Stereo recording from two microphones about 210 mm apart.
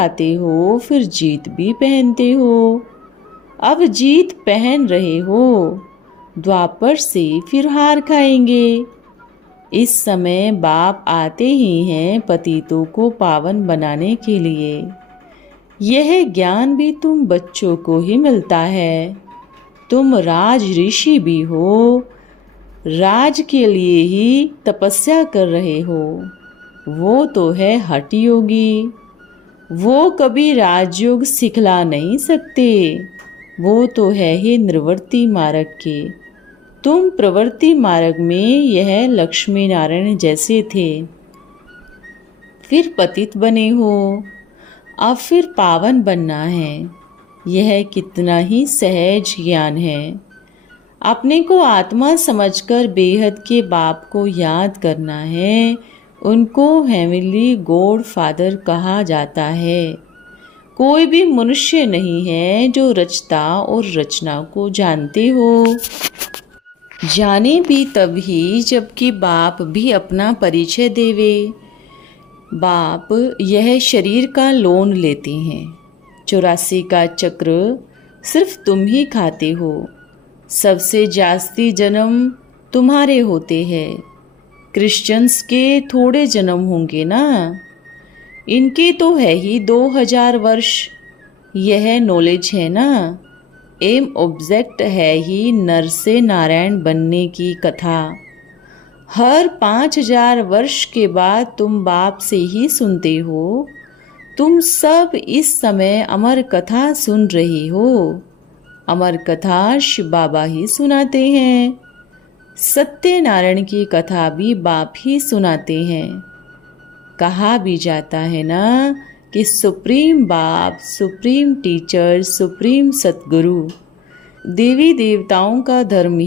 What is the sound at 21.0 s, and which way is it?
A woman's voice, 35° left (ahead or behind).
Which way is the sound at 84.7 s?
40° left (ahead or behind).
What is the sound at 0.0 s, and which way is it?
A woman's voice, 35° left (ahead or behind).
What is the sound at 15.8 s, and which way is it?
A woman's voice, 35° left (ahead or behind).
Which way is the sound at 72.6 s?
45° left (ahead or behind).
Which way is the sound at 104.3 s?
40° left (ahead or behind).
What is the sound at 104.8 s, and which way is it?
Speech, 40° left (ahead or behind).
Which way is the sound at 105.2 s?
40° left (ahead or behind).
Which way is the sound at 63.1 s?
35° left (ahead or behind).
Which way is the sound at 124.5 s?
40° left (ahead or behind).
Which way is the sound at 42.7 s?
35° left (ahead or behind).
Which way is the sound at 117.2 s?
40° left (ahead or behind).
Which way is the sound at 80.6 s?
40° left (ahead or behind).